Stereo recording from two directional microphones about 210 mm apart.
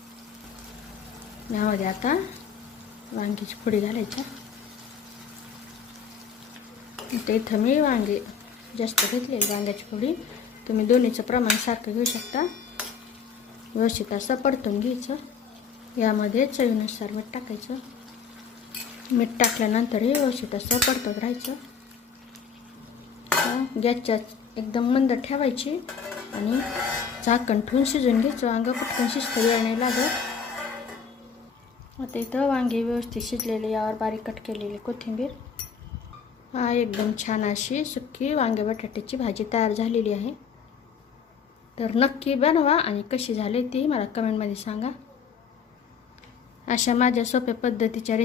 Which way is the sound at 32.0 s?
5° left (ahead or behind).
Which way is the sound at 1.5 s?
40° left (ahead or behind).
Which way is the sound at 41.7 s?
30° left (ahead or behind).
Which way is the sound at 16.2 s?
35° left (ahead or behind).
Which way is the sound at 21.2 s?
35° left (ahead or behind).